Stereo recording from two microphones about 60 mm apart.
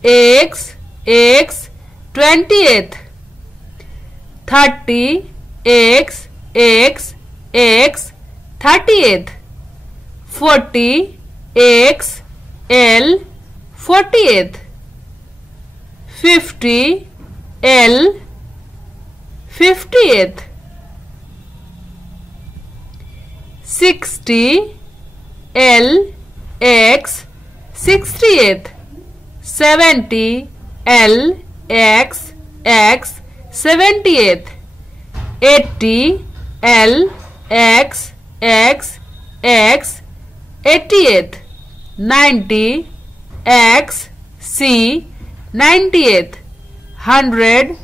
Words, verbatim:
X, X, twentieth. thirty, X, X, X, thirtieth. forty, X, L, fortieth. fifty, L, fiftieth. sixty, L, X, sixtieth. seventy, L, X, X, seventieth. eighty, L, X, X, X, eightieth. ninety, X, C, ninetieth. one hundred,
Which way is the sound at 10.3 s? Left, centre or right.
Centre.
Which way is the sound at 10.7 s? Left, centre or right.
Centre.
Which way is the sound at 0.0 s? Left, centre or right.
Centre.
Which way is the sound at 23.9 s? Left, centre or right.
Centre.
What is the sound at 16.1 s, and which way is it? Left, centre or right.
A woman's voice, centre.